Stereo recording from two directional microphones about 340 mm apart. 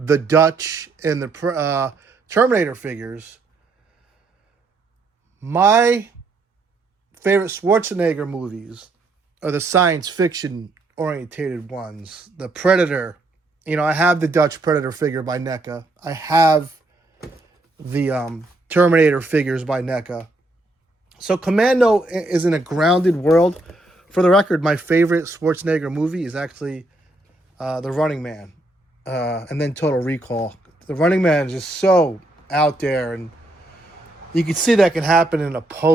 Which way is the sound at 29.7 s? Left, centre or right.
Centre.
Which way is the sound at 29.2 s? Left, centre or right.
Left.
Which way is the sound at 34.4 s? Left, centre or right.
Centre.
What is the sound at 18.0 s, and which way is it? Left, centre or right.
Speech, centre.